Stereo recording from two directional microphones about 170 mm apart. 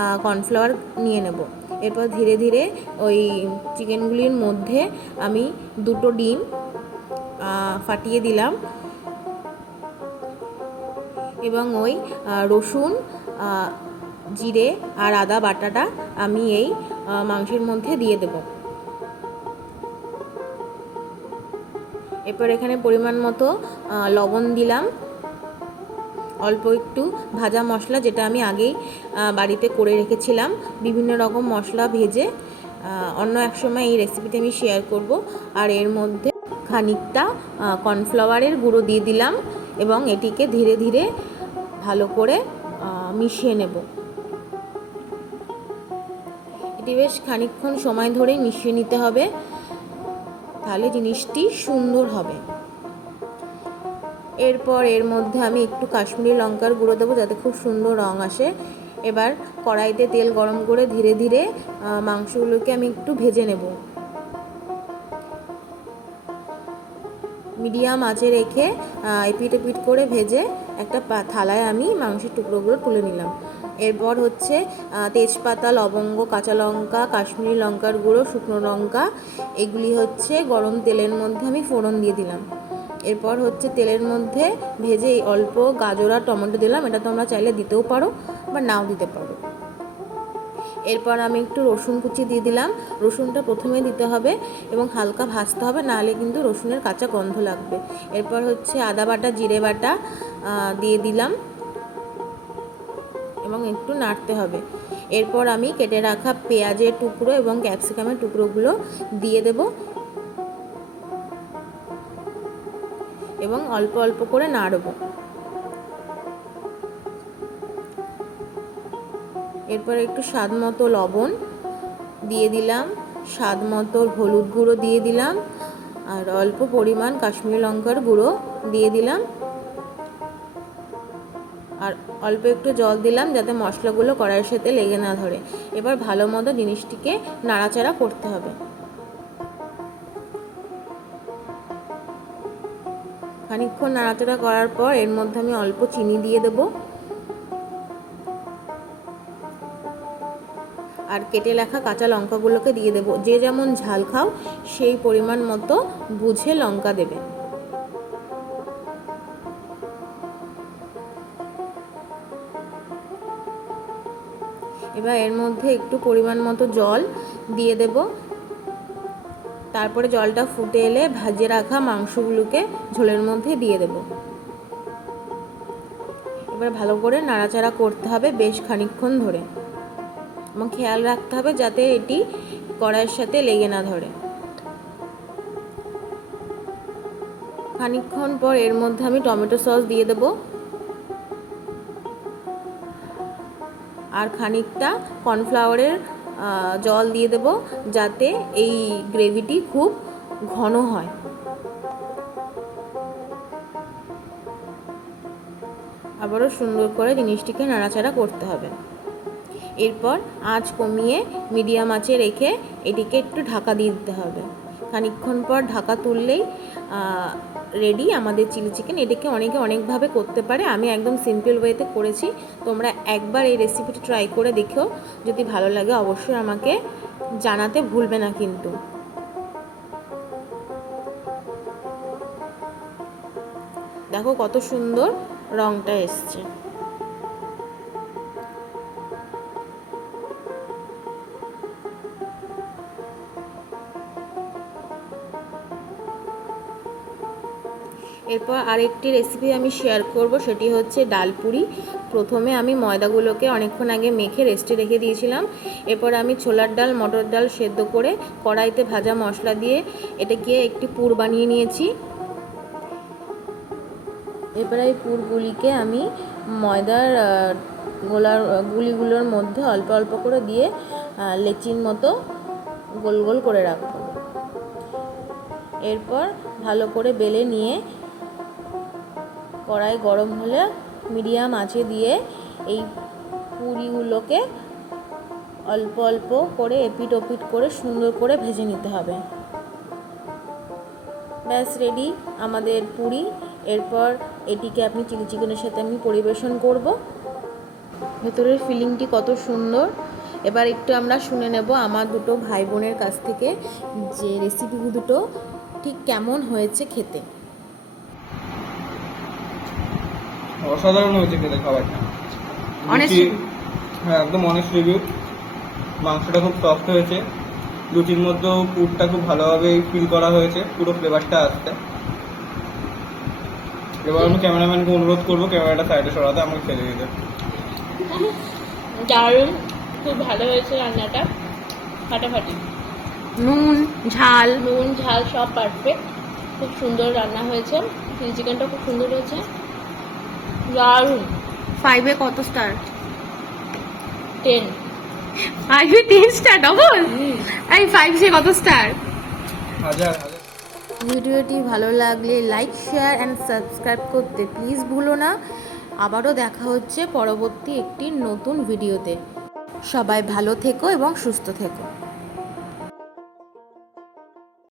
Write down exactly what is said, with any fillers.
Cornflour নিয়ে নেব। এরপর ধীরে ধীরে ওই চিকেনগুলির মধ্যে আমি দুটো ডিম ফাটিয়ে দিলাম এবং ওই রসুন, জিরে আর আদা বাটাটা আমি এই মাংসের মধ্যে দিয়ে দেব। এরপর এখানে পরিমাণ মতো লবণ দিলাম, অল্প একটু ভাজা মশলা যেটা আমি আগেই বাড়িতে করে রেখেছিলাম, বিভিন্ন রকম মশলা ভেজে, অন্য এক সময় এই রেসিপিতে আমি শেয়ার করব। আর এর মধ্যে খানিকটা কর্নফ্লাওয়ারের গুঁড়ো দিয়ে দিলাম এবং এটিকে ধীরে ধীরে ভালো করে মিশিয়ে নেব। এটি বেশ খানিকক্ষণ সময় ধরে মিশিয়ে নিতে হবে, তাহলে জিনিসটি সুন্দর হবে। এরপর এর মধ্যে আমি একটু কাশ্মীরি লঙ্কার গুঁড়ো দেবো যাতে খুব সুন্দর রং আসে। এবার কড়াইতে তেল গরম করে ধীরে ধীরে মাংসগুলোকে আমি একটু ভেজে নেব। মিডিয়াম আঁচে রেখে এপিট এপিট করে ভেজে একটা থালায় আমি মাংসের টুকরোগুলো তুলে নিলাম। এরপর হচ্ছে তেজপাতা, লবঙ্গ, কাঁচা লঙ্কা, কাশ্মীরি লঙ্কার গুঁড়ো, শুকনো লঙ্কা, এগুলি হচ্ছে গরম তেলের মধ্যে আমি ফোড়ন দিয়ে দিলাম। এরপর হচ্ছে তেলের মধ্যে ভেজে অল্প গাজর আর টমেটো দিলাম, এটা তোমরা চাইলে দিতেও পারো বা নাও দিতে পারো। এরপর আমি একটু রসুন কুচি দিয়ে দিলাম, রসুনটা প্রথমে দিতে হবে এবং হালকা ভাজতে হবে, নাহলে কিন্তু রসুনের কাঁচা গন্ধ লাগবে। এরপর হচ্ছে আদা বাটা, জিরে বাটা দিয়ে দিলাম এবং একটু নাড়তে হবে। এরপর আমি কেটে রাখা পেঁয়াজের টুকরো এবং ক্যাপসিকামের টুকরোগুলো দিয়ে দেব এবং অল্প অল্প করে নাড়ব। এরপর একটু স্বাদ মতো লবণ দিয়ে দিলাম, স্বাদ মতো হলুদ গুঁড়ো দিয়ে দিলাম আর অল্প পরিমাণ কাশ্মীরি লঙ্কার গুঁড়ো দিয়ে দিলাম আর অল্প একটু জল দিলাম যাতে মশলাগুলো কড়াইয়ের সাথে লেগে না ধরে। এবার ভালো মতো জিনিসটিকে নাড়াচাড়া করতে হবে। খানিকক্ষণ নাড়াচাড়া করার পর এর মধ্যে আমি অল্প চিনি দিয়ে দেব আর কেটে রাখা কাঁচা লঙ্কাগুলোকে দিয়ে দেব। যে যেমন ঝাল খাও সেই পরিমাণ মতো বুঝে লঙ্কা দেবে। এবার এর মধ্যে একটু পরিমাণ মতো জল দিয়ে দেব। তারপরে জলটা ফুটে এলে ভাজে রাখা মাংসগুলোকে ঝোলের মধ্যে দিয়ে দেব। এবার ভালো করে নাড়াচাড়া করতে হবে বেশ খানিকক্ষণ ধরে এবং খেয়াল রাখতে হবে যাতে এটি কড়াইয়ের সাথে লেগে না ধরে। খানিকক্ষণ পর এর মধ্যে আমি টমেটো সস দিয়ে দেব আর খানিকটা কর্নফ্লাওয়ারের জল দিয়ে দেব যাতে এই গ্রেভিটি খুব ঘন হয়। আবারও সুন্দর করে জিনিসটিকে নাড়াচাড়া করতে হবে। এরপর আঁচ কমিয়ে মিডিয়াম আঁচে রেখে এটিকে একটু ঢাকা দিয়ে দিতে হবে। খানিকক্ষণ পর ঢাকা তুললেই রেডি আমাদের চিলি চিকেন। এটাকে অনেকে অনেকভাবে করতে পারে, আমি একদম সিম্পল ওয়েতে করেছি। তোমরা একবার এই রেসিপিটি ট্রাই করে দেখো, যদি ভালো লাগে অবশ্যই আমাকে জানাতে ভুলবে না কিন্তু। দেখো কত সুন্দর রংটা এসছে। এরপর আরেকটি রেসিপি আমি শেয়ার করব, সেটি হচ্ছে ডালপুরি। প্রথমে আমি ময়দাগুলোকে অনেকক্ষণ আগে মেখে রেস্টে রেখে দিয়েছিলাম। এরপর আমি ছোলার ডাল মটর ডাল সেদ্ধ করে কড়াইতে ভাজা মশলা দিয়ে এটাকে একটি পুর বানিয়ে নিয়েছি। এরপর এই পুরগুলিকে আমি ময়দার গোলার গুলিগুলোর মধ্যে অল্প অল্প করে দিয়ে লেচির মতো গোল গোল করে রাখব। এরপর ভালো করে বেলে নিয়ে কড়াই গরম হলে মিডিয়াম আঁচে দিয়ে এই পুরিগুলোকে অল্প অল্প করে এপিট ওপিট করে সুন্দর করে ভেজে নিতে হবে। ব্যাস রেডি আমাদের পুরি। এরপর এটিকে আপনি চিলি চিকেনের সাথে আমি পরিবেশন করব। ভেতরের ফিলিংটি কত সুন্দর। এবার একটু আমরা শুনে নেব আমার দুটো ভাই বোনের কাছ থেকে যে রেসিপি দুটো ঠিক কেমন হয়েছে খেতে। অসাধারণ হয়েছে খেতে খাবারটা, হ্যাঁ একদম অনেস্ট রিভিউ। মাংসটা খুব সফট হয়েছে, লুচির মধ্যেও পুরটা খুব ভালোভাবে ফিল করা হয়েছে, পুরো ফ্লেভারটা আসতে। এবার আমি ক্যামেরাম্যানকে অনুরোধ করবো ক্যামেরাটা সাইডে সরাতে, আমাকে ফেলে দিতে। দারুণ, খুব ভালো হয়েছে রান্নাটা, ফাটাফাটি। নুন ঝাল নুন ঝাল সব পারফেক্ট, খুব সুন্দর রান্না হয়েছে। চিলি চিকেনটা খুব সুন্দর হয়েছে, দারুণ। ফাইভে কত স্টার? টেন। ফাইভে টেন স্টার ডবল? এই ফাইভ সে কত স্টার? হাজার হাজার। ভিডিওটি ভালো লাগলে লাইক শেয়ার অ্যান্ড সাবস্ক্রাইব করতে প্লিজ ভুলো না। আবারও দেখা হচ্ছে পরবর্তী একটি নতুন ভিডিওতে। সবাই ভালো থেকো এবং সুস্থ থেকো।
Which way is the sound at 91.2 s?
10° right (ahead or behind).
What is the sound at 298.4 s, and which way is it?
A woman's voice, 5° right (ahead or behind).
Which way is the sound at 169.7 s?
15° right (ahead or behind).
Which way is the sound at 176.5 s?
10° right (ahead or behind).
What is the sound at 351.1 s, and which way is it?
Music, 20° right (ahead or behind).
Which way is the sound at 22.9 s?
10° right (ahead or behind).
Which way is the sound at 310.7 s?
Centre (ahead or behind).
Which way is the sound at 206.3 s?
10° right (ahead or behind).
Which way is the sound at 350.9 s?
Centre (ahead or behind).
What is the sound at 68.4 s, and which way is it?
A woman's voice, 15° right (ahead or behind).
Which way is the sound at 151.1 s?
15° right (ahead or behind).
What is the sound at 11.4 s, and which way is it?
A woman's voice, 10° right (ahead or behind).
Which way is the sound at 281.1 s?
10° right (ahead or behind).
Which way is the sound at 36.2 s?
10° right (ahead or behind).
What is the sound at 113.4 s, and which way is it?
Speech, 10° right (ahead or behind).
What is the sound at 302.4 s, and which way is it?
A woman's voice, 15° right (ahead or behind).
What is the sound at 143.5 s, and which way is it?
A woman's voice, 15° right (ahead or behind).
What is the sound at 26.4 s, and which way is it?
A woman's voice, 10° right (ahead or behind).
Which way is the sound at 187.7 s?
10° right (ahead or behind).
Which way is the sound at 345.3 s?
10° left (ahead or behind).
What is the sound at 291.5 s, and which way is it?
Speech, 10° right (ahead or behind).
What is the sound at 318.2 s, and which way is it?
A woman's voice, 5° left (ahead or behind).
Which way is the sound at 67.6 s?
15° right (ahead or behind).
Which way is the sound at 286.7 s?
5° right (ahead or behind).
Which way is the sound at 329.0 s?
Centre (ahead or behind).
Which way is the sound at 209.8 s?
10° right (ahead or behind).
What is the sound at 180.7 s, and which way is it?
A woman's voice, 10° right (ahead or behind).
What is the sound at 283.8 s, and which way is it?
Music, 5° right (ahead or behind).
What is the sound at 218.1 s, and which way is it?
A woman's voice, 10° right (ahead or behind).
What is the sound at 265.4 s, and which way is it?
A woman's voice, 10° right (ahead or behind).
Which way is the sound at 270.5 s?
10° right (ahead or behind).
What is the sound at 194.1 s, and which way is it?
A woman's voice, 10° right (ahead or behind).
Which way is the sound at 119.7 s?
15° right (ahead or behind).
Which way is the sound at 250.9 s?
10° right (ahead or behind).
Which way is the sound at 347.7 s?
Centre (ahead or behind).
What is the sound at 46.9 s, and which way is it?
A woman's voice, 10° right (ahead or behind).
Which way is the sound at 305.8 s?
25° right (ahead or behind).